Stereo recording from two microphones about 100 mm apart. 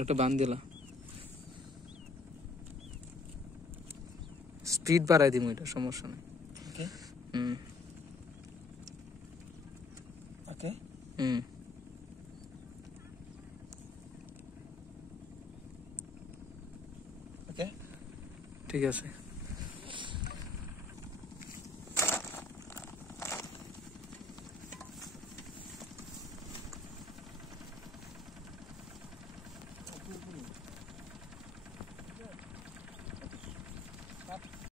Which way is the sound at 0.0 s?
90° right.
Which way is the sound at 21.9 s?
25° left (ahead or behind).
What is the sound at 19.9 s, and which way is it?
Vehicle, 55° right (ahead or behind).